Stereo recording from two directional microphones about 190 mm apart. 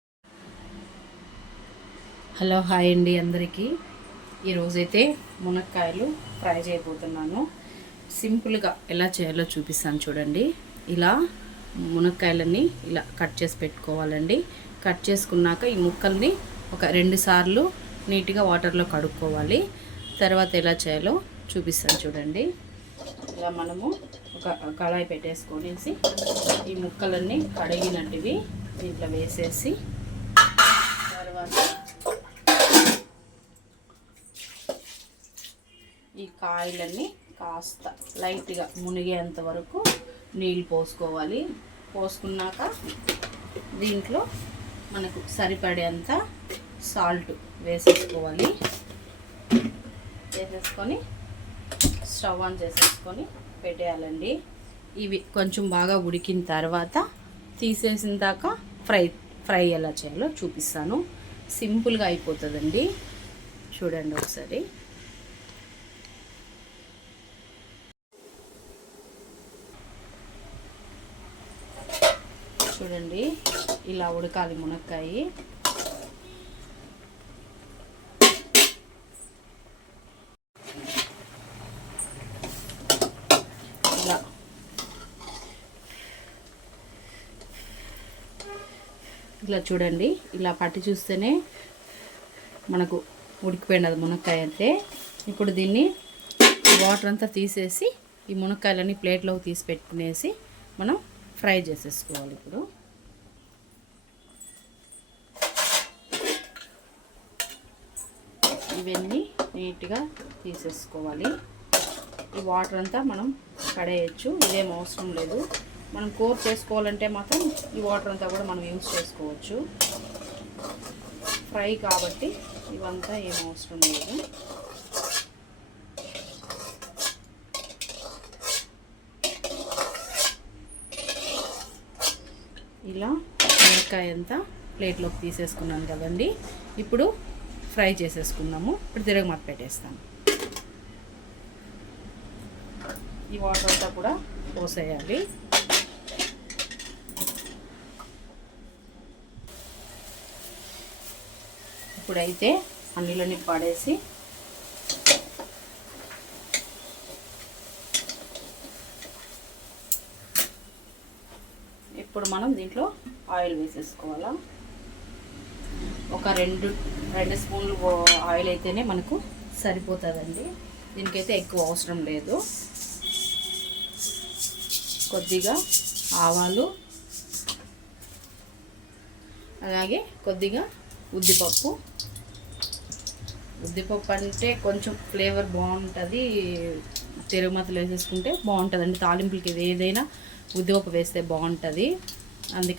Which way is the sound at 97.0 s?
50° right (ahead or behind).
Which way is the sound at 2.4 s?
30° right (ahead or behind).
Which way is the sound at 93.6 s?
50° right (ahead or behind).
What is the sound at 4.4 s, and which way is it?
Speech, 65° right (ahead or behind).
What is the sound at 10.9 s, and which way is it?
Speech, 55° right (ahead or behind).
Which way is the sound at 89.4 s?
40° right (ahead or behind).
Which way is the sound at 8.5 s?
55° right (ahead or behind).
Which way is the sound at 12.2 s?
60° right (ahead or behind).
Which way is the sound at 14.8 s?
60° right (ahead or behind).